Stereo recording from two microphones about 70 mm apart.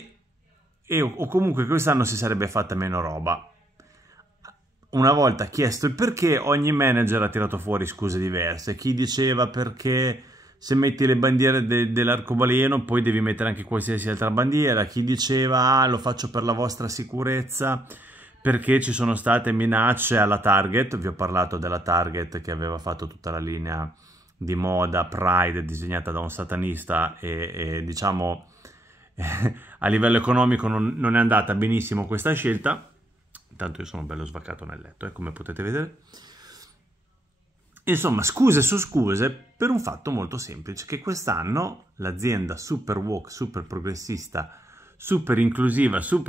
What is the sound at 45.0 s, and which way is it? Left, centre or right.
Speech, right.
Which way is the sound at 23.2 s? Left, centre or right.
Right.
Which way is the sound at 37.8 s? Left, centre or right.
Right.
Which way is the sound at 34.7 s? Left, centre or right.
Right.